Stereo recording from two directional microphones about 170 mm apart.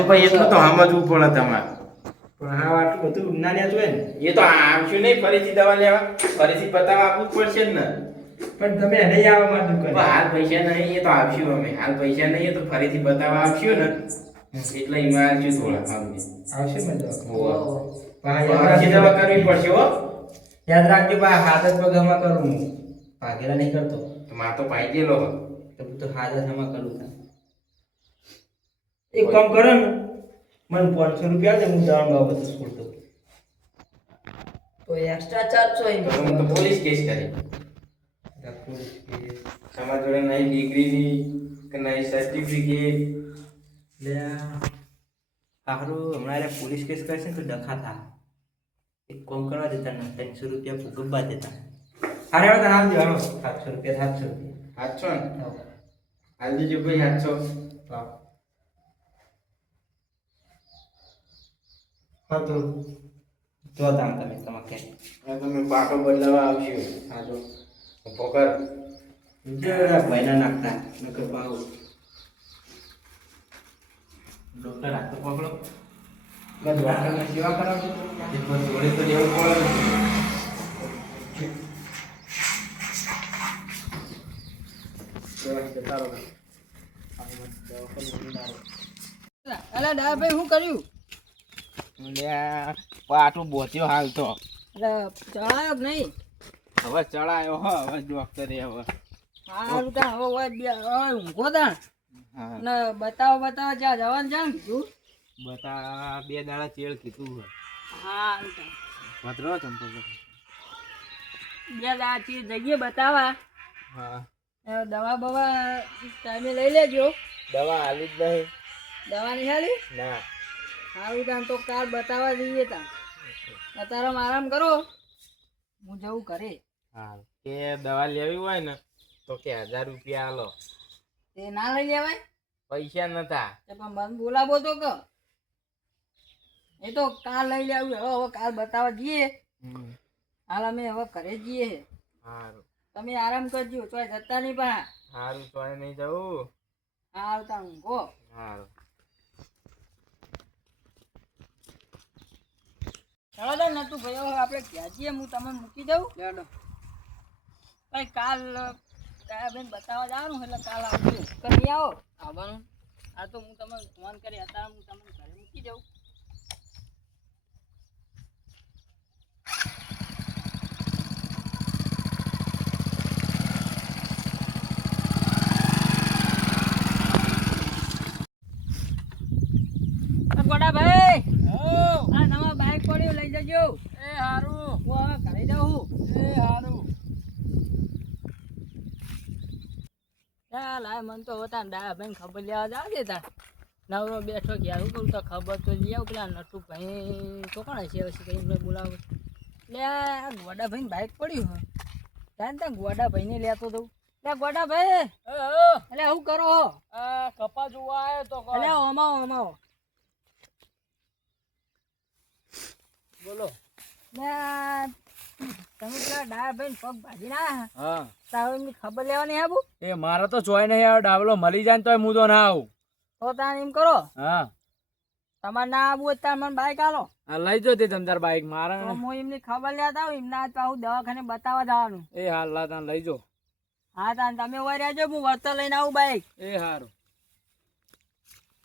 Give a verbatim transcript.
ભાઈ એટલું તો સમજવું પડે તમારે. પણ હા આટલું બધું નાની હતું ને એ તો આવશું નહીં, ફરીથી દવા લેવા ફરીથી પતાવા આપવું પડશે ને. પણ તમે નહીં આવવા માંગો કરે હાલ પૈસા નહીં એ તો આવશું અમે, હાલ પૈસા નહીં તો ફરીથી બતાવવા આપશું ને એટલે એમાં આવશું થોડા આવશે મતલબ ફરીથી દવા કરવી પડશે હો. યાદ રાખજો બા હાથ જ પગમાં કરું, ભાગેલા નહીં કરતો તો માં તો પાઈ ગયેલો તો તો હાથ જ હમા કરું. એક કામ કરો ને મને પાંચસો રૂપિયા દે, હું દવા બાબત છોડતો તો એક્સ્ટ્રા ચારસો તો હું તો પોલીસ કેસ કરી તમારા જોડે નહીં ડિગ્રીની કે નહીં સર્ટિફિકેટ લે હારું હમણાં પોલીસ કેસ કરશે ને તો ડખા થા. એક કામ કરવા દેતા ને ત્રણસો રૂપિયા ગબ્બા દેતા. અરે હવે નામ દેવાનો સાતસો રૂપિયા સાતસો રૂપિયા સાતસો ને હાલ દેજો ભાઈ સાતસો. હા તો જો તામ તમે તમારે ક્યાં તમે પાટો બદલાવા આવશો. હા જો પોકર ભાઈના નાખતા નકર પાવ ડોક્ટર હાથ પકડો મેં ડોક્ટરને સેવા કરાવજો એક વાર જોડે તો લેવું પડે. અલા દા ભાઈ શું કર્યું? પાટું બોચ્યો હાલ તો ચડાયો નહીં, હવે ચડાયો હ હવે ડોક્ટરે હવે હારું તા હવે હવે ઊંઘો તા ને બતાવો બતાવો ચા જવાનું છે ને કીધું બતા બે દાડા ચેડ કીધું. હા પતરો ચંપો બે દાડા ચેડ જઈએ બતાવા. હા દવા બવા ટાઈમે લઈ લેજો. દવા હાલી જ નહીં, દવા નહીં હાલી ના. સારું તાન તો કાલ બતાવવા જઈએ તા અત્યારે આરામ કરો હું જવું ઘરે. હા કે દવા લેવી હોય ને તો કે હજાર રૂપિયા આલો તે ના લઈ લેવાય, પૈસા નતા પણ મને બોલાવો તો કે એ તો કાલ લઈ લેવું. હવે હવે કાલ બતાવવા જઈએ હાલ અમે હવે ઘરે જઈએ. સારું તમે આરામ કરજો તો જતા નહીં પા. સારું તો નહીં જવું. સારું તા ઊંઘો. સારું ચલો તો નતું ભાઈ આપણે ક્યાં જઈએ હું તમને મૂકી દઉં. ચાલો ભાઈ કાલ બેન બતાવવા જવાનું એટલે કાલ આવજો કરી આવો આવવાનું. આ તો હું તમને ફોન કરી હતા હું તમને ઘરે મૂકી દઉં. ગોડા ભાઈ આ નવા બાઈક પડ્યું લઈ જજો. એ હારું હું હવે ઘરે જાઉં. એ હારું ચાલ આ મને તો હોતા ડા ભાઈ ખબર લેવા જાવ દે તાર નવરો બેઠો ગયા હું કહું તો ખબર તો લઈ આવું. પેલા નટુ ભાઈ તો કોણ હશે પછી કઈ એમને બોલાવો એટલે આ ગોડા ભાઈ બાઈક પડ્યું હોય ત્યાં ત્યાં ગોડા ભાઈને લેતો દઉં. એટલે ગોડા ભાઈ એટલે શું કરો? કપા જોવા આવ્યો તો એટલે ઓમાવો ઓમાવો બોલો. તમે પેલા ડાયા ભાઈ પગ ભાજી ના હા તાવ એમની ખબર લેવાની આબુ એ મારા તો જોઈ નહીં આવે. ડાબલો મળી જાય ને તો હું તો ના આવું. તો તાન એમ કરો હા તમારે ના આવું હોય તાર મને બાઈક આલો. હા લઈ જો તે તમતાર બાઈક મારા હું એમની ખબર લેતા આવું. એમના પાછું દવાખાને બતાવવા જવાનું. એ હાલ લા તાન લઈ જો. હા તાન તમે ઉભા રહેજો હું વળતર લઈને આવું બાઈક. એ સારું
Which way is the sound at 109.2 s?
25° left (ahead or behind).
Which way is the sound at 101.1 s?
20° left (ahead or behind).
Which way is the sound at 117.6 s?
40° left (ahead or behind).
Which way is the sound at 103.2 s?
30° left (ahead or behind).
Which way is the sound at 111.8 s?
15° left (ahead or behind).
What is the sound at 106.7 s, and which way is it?
Speech, 20° left (ahead or behind).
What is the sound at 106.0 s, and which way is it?
Speech, 5° left (ahead or behind).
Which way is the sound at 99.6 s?
15° left (ahead or behind).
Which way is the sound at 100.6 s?
30° left (ahead or behind).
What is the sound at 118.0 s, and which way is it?
Speech, 20° left (ahead or behind).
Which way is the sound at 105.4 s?
20° left (ahead or behind).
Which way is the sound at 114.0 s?
35° left (ahead or behind).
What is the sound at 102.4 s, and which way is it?
Speech, centre (ahead or behind).